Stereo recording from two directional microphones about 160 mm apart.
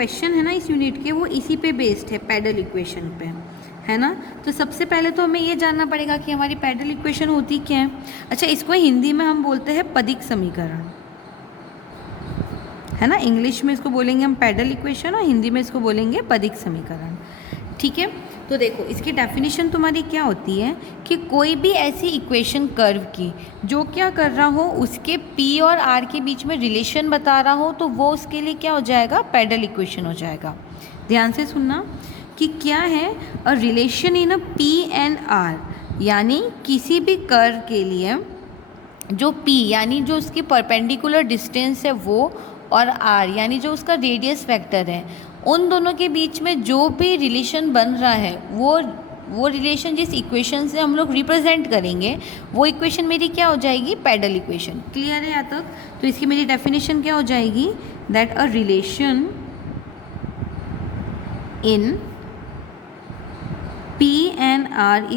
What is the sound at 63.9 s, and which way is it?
Speech, 75° left (ahead or behind).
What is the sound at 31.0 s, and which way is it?
A woman's voice, 85° left.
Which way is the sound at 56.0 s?
90° left.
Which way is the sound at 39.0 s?
50° left (ahead or behind).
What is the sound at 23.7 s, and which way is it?
A woman's voice, 75° left (ahead or behind).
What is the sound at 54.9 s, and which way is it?
Speech, 70° left (ahead or behind).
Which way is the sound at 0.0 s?
80° left.